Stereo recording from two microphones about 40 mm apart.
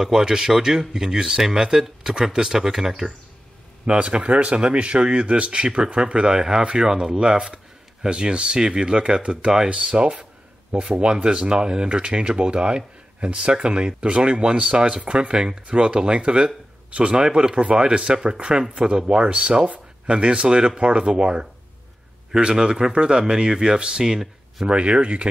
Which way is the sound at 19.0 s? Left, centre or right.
Centre.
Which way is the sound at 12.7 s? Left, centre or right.
Right.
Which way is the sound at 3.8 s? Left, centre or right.
Right.